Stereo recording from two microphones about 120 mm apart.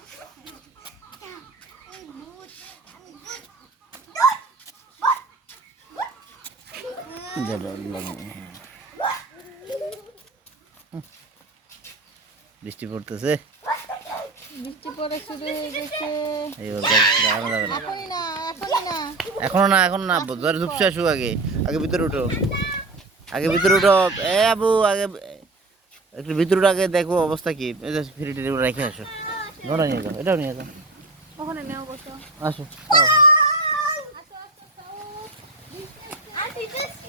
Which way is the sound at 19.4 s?
10° right (ahead or behind).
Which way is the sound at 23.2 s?
Centre (ahead or behind).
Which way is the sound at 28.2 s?
20° right (ahead or behind).